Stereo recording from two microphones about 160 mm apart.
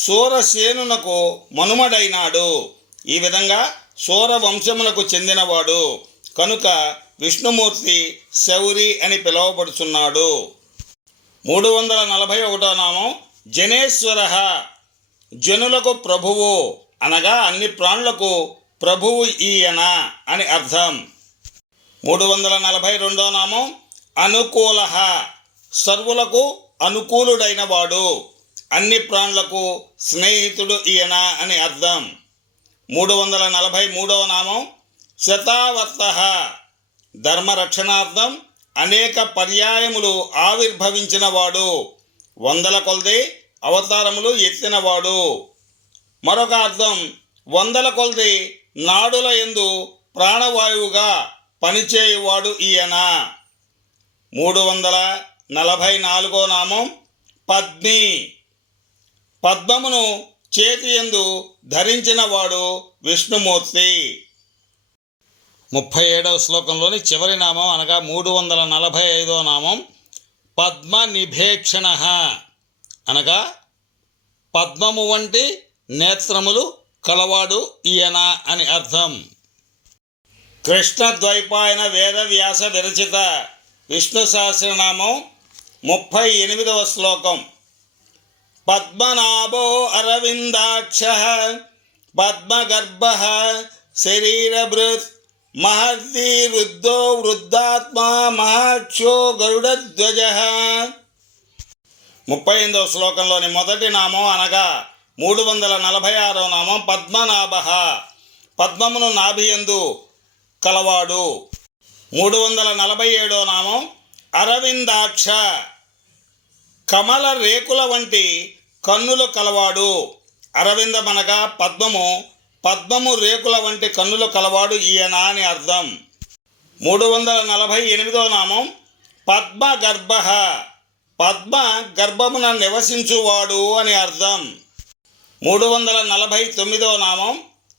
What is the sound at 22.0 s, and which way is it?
Speech, 40° left (ahead or behind).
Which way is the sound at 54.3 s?
40° left (ahead or behind).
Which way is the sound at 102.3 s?
35° left (ahead or behind).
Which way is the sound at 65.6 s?
35° left (ahead or behind).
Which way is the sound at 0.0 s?
40° left (ahead or behind).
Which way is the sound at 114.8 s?
35° left (ahead or behind).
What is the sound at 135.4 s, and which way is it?
A man's voice, 40° left (ahead or behind).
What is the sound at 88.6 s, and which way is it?
Speech, 40° left (ahead or behind).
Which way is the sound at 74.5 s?
40° left (ahead or behind).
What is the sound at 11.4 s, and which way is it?
Speech, 35° left (ahead or behind).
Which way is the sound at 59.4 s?
40° left (ahead or behind).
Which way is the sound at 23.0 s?
40° left (ahead or behind).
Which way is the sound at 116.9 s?
40° left (ahead or behind).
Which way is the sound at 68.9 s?
40° left (ahead or behind).